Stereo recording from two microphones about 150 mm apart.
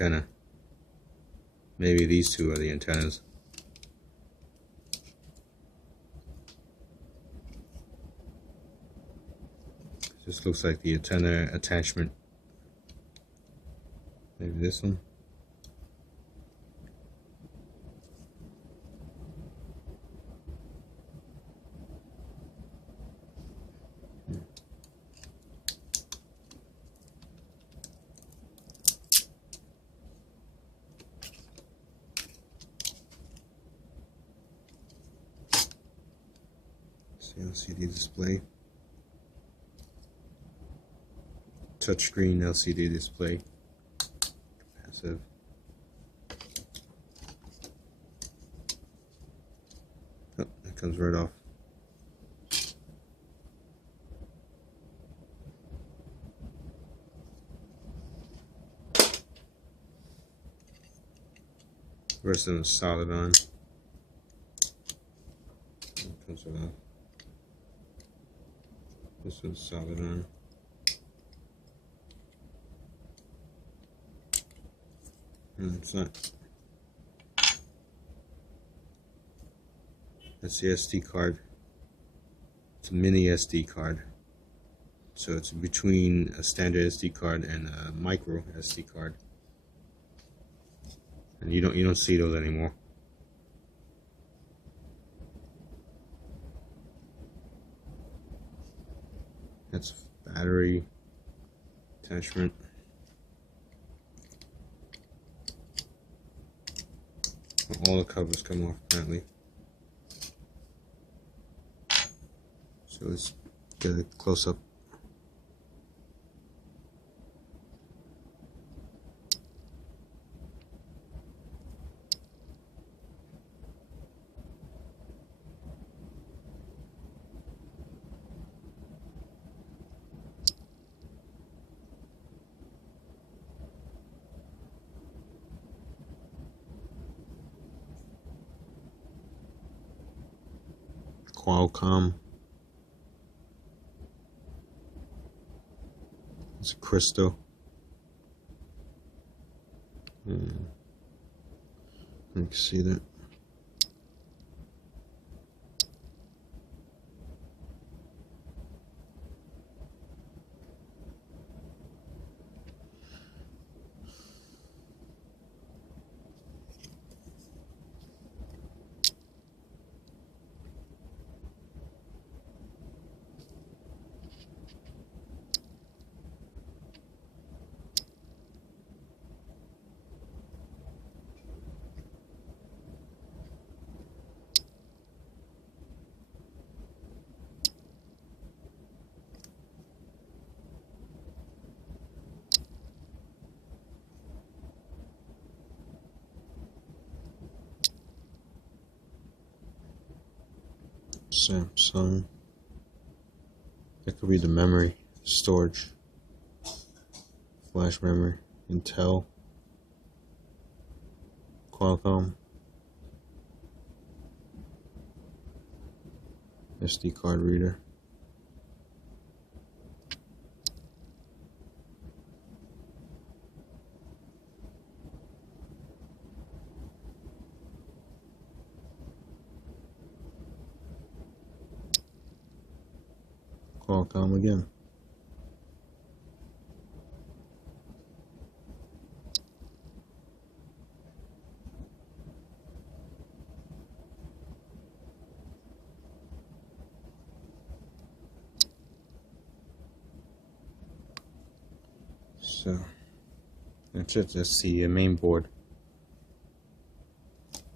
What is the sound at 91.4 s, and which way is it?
Speech, 15° right (ahead or behind).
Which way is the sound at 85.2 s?
10° right (ahead or behind).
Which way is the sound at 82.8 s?
15° right (ahead or behind).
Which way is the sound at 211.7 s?
25° right (ahead or behind).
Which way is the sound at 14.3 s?
10° right (ahead or behind).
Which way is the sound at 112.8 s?
20° right (ahead or behind).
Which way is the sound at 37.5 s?
15° right (ahead or behind).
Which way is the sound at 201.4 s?
30° right (ahead or behind).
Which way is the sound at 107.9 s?
10° right (ahead or behind).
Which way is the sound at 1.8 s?
10° right (ahead or behind).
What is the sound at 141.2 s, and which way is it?
Speech, 25° right (ahead or behind).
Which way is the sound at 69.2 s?
10° right (ahead or behind).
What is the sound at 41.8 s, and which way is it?
Speech, 15° right (ahead or behind).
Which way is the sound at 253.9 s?
25° right (ahead or behind).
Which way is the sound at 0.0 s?
10° right (ahead or behind).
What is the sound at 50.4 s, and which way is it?
Speech, 10° right (ahead or behind).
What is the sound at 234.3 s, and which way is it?
Speech, 25° right (ahead or behind).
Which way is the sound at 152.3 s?
25° right (ahead or behind).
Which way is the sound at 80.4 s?
15° right (ahead or behind).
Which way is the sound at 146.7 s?
25° right (ahead or behind).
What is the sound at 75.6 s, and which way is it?
Speech, 15° right (ahead or behind).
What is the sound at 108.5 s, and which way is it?
Speech, centre (ahead or behind).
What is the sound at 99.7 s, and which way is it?
Speech, 20° right (ahead or behind).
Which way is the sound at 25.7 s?
Centre (ahead or behind).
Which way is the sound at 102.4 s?
5° right (ahead or behind).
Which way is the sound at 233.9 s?
30° right (ahead or behind).